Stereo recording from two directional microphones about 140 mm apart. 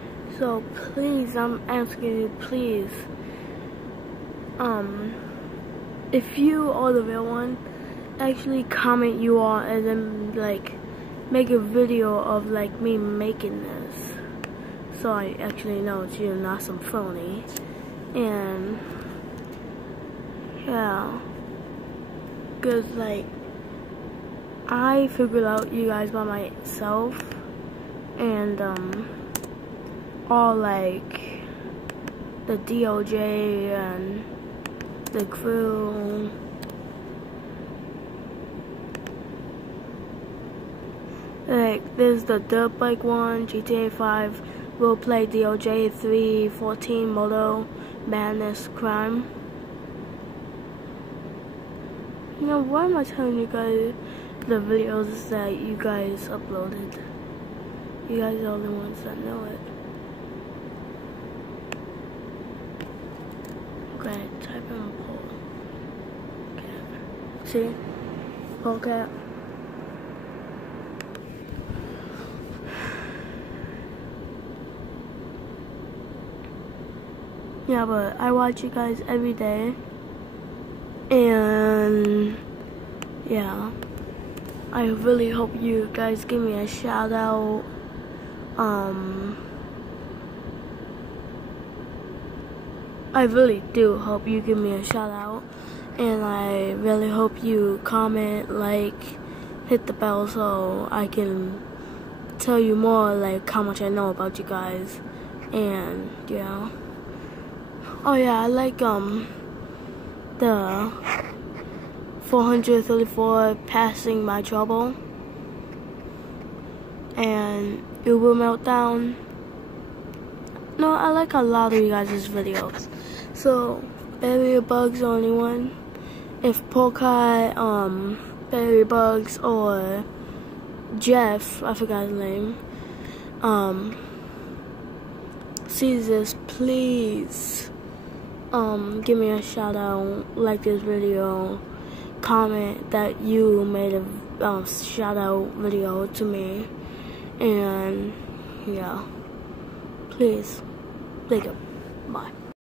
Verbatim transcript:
So please, I'm asking you, please, um, if you are the real one, actually comment you are, and then like make a video of like me making this, so I actually know it's you, not some phony. And yeah, because like I figured out you guys by myself, and um. all like the D O J and the crew, like there's the dirt bike one, G T A five, roleplay, D O J three, fourteen, Moto Madness, Crime. You know, why am I telling you guys the videos that you guys uploaded? You guys are the only ones that know it. Okay, type in pole. Okay. See? Polecat. Yeah, but I watch you guys every day. And yeah. I really hope you guys give me a shout out. Um I really do hope you give me a shout out, and I really hope you comment, like, hit the bell so I can tell you more, like, how much I know about you guys. And yeah, oh yeah, I like um the four hundred thirty-four Passing My Trouble and Uber Meltdown. No, I like a lot of you guys' videos. So, Barrier Bugs or anyone, if Polecat, um, Barrier Bugs, or Jeff, I forgot his name, um, sees this, please, um, give me a shout out, like this video, comment that you made a um, shout out video to me, and yeah, please, thank you, bye.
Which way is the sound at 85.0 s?
Centre (ahead or behind).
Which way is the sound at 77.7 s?
10° right (ahead or behind).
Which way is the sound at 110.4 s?
10° right (ahead or behind).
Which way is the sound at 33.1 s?
10° right (ahead or behind).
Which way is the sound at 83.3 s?
15° right (ahead or behind).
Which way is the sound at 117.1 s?
5° right (ahead or behind).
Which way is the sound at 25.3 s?
10° right (ahead or behind).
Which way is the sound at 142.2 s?
Centre (ahead or behind).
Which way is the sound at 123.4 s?
20° left (ahead or behind).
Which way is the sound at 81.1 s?
10° right (ahead or behind).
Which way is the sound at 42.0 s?
20° right (ahead or behind).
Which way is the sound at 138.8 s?
Centre (ahead or behind).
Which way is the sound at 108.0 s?
Centre (ahead or behind).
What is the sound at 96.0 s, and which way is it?
Speech, centre (ahead or behind).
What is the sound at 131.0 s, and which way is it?
Speech, 5° right (ahead or behind).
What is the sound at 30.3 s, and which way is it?
Speech, 15° right (ahead or behind).